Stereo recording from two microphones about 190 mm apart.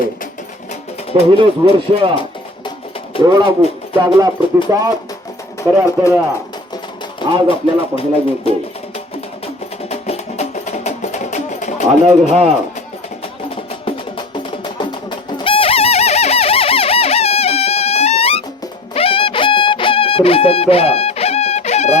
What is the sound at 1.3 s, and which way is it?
Speech, 30° right (ahead or behind).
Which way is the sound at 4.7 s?
15° right (ahead or behind).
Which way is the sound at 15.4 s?
30° left (ahead or behind).